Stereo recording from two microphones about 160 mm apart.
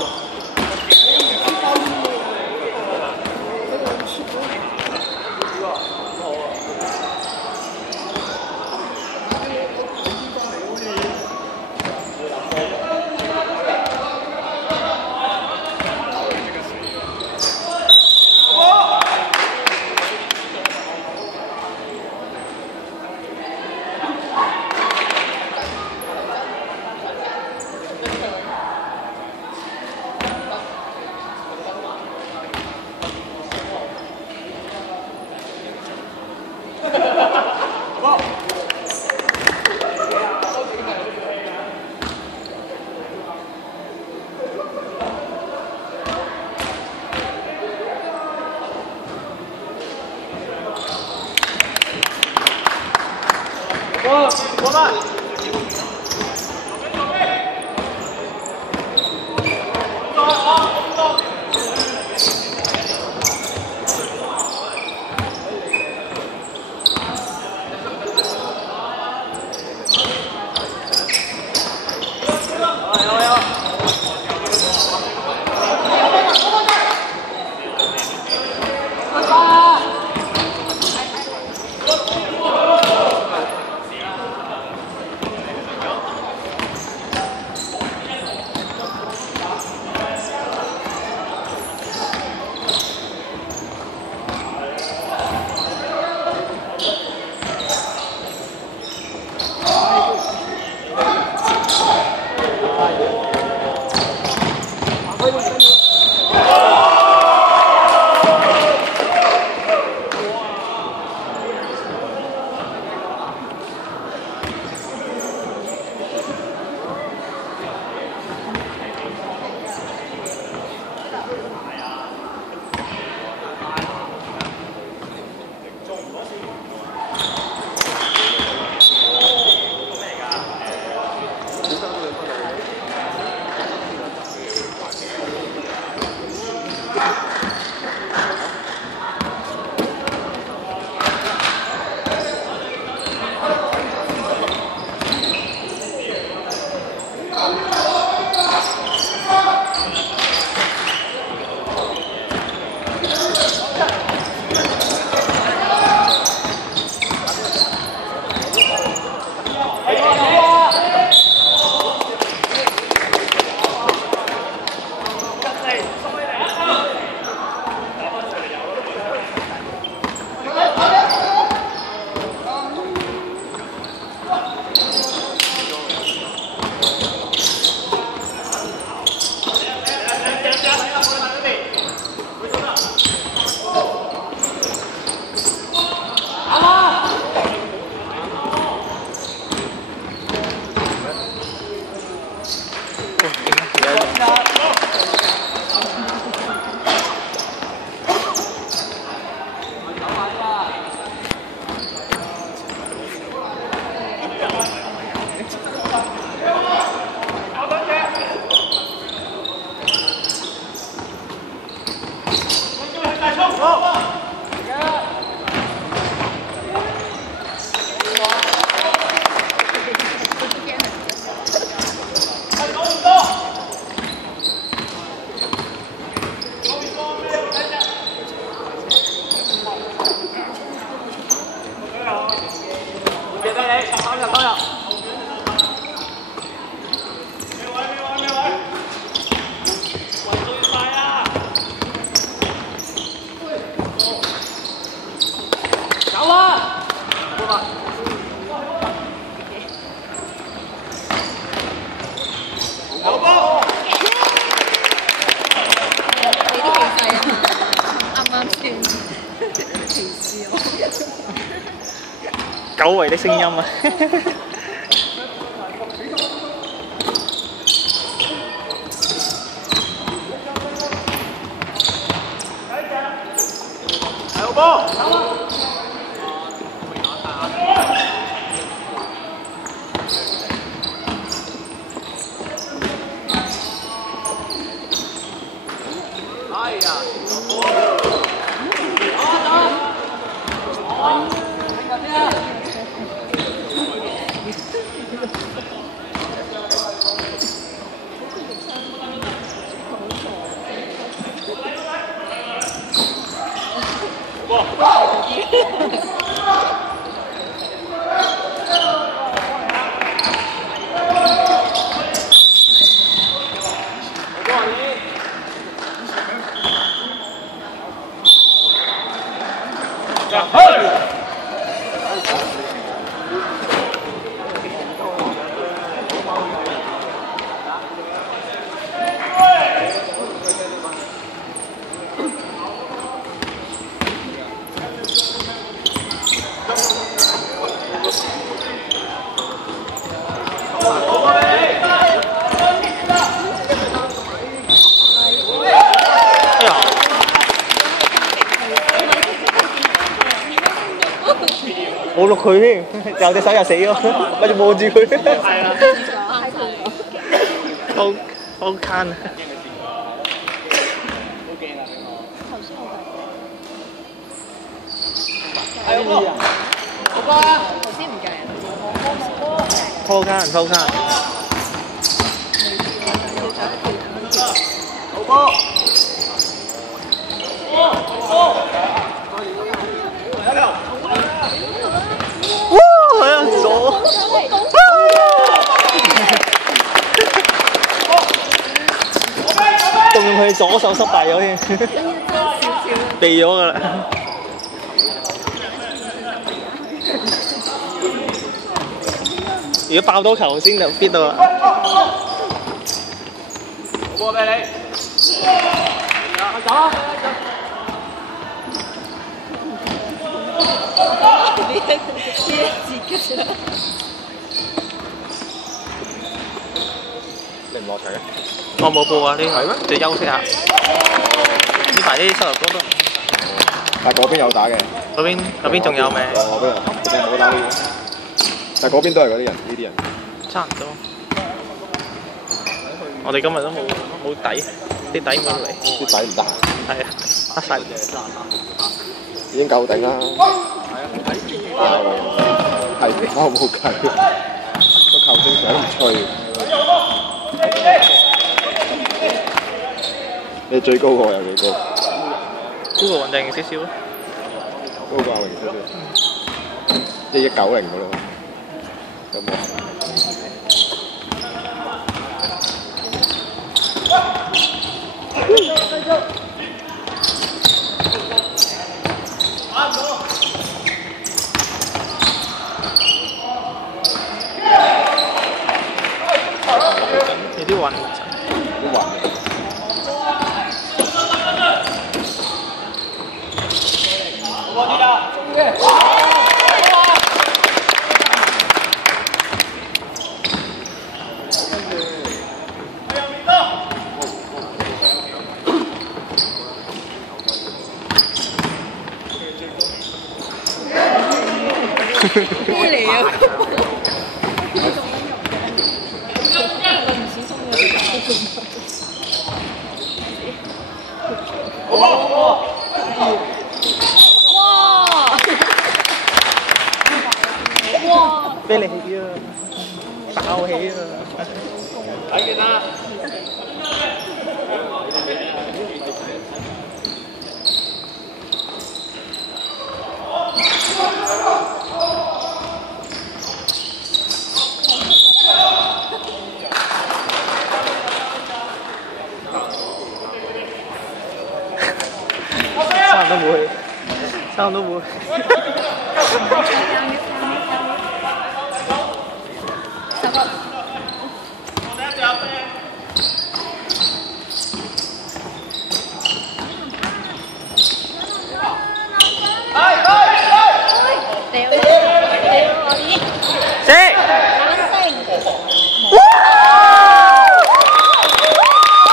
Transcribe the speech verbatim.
伙伴。久違的聲音啊！有波！哎呀！ 冇錄佢添，有隻手又死咗，跟住望住佢。係啊，好好奸啊！好驚啊！頭先我係。係我哥，我哥啊！頭先唔計人。拖奸，拖奸。我哥。我哥。哇！係啊，左。仲要佢左手失敗咗添，避咗㗎啦。如果爆到球先就必到啦。波俾你。走啊！呢一呢一節嘅啫。你唔落場嘅？我冇報啊！呢係咩？就休息下。呢排啲膝頭哥都。但係嗰邊有打嘅。嗰邊嗰邊仲有咩？嗰邊嗰邊冇打呢啲。但係嗰邊都係嗰啲人，呢啲人。差唔多。我哋今日都冇冇底，啲底冇嚟。啲底唔得。係啊，得晒。已經夠頂啦。係我冇計，個球證成日都唔吹。你最高個有幾高？高過雲定少少咯。高過雲定少少。即係一九零嘅咯。有冇？有啲暈，啲暈。咩嚟啊？哇！哇！俾你起啊！爆起啊！睇見啦！差唔多冇氣，差唔多冇氣。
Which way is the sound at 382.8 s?
15° right (ahead or behind).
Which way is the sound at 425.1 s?
5° left (ahead or behind).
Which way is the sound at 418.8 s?
5° left (ahead or behind).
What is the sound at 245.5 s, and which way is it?
Basketball bounce, 35° left (ahead or behind).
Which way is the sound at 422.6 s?
45° right (ahead or behind).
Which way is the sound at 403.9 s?
5° right (ahead or behind).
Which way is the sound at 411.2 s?
40° right (ahead or behind).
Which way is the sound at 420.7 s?
40° right (ahead or behind).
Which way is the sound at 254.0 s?
45° right (ahead or behind).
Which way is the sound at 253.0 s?
55° right (ahead or behind).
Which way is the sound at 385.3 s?
35° right (ahead or behind).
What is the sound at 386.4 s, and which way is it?
Applause, 55° right (ahead or behind).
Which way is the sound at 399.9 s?
30° right (ahead or behind).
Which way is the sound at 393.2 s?
30° right (ahead or behind).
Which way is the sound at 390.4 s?
30° right (ahead or behind).